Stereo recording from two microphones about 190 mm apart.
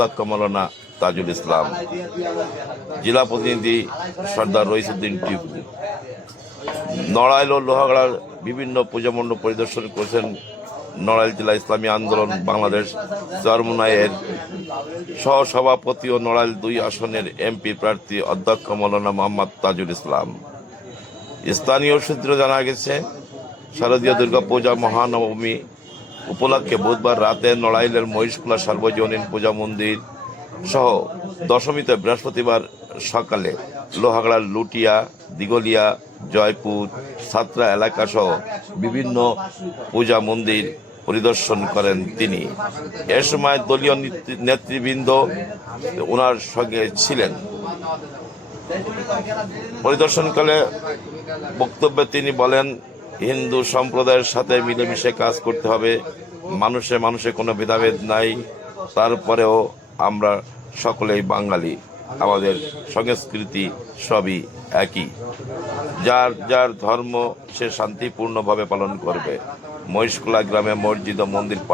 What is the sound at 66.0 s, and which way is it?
A man's voice, 5° left (ahead or behind).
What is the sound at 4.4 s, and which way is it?
A man's voice, 5° right (ahead or behind).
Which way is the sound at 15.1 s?
10° left (ahead or behind).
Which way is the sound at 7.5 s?
10° left (ahead or behind).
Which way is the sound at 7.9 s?
5° right (ahead or behind).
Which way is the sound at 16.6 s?
10° right (ahead or behind).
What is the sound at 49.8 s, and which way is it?
A man's voice, 5° left (ahead or behind).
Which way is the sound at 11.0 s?
5° right (ahead or behind).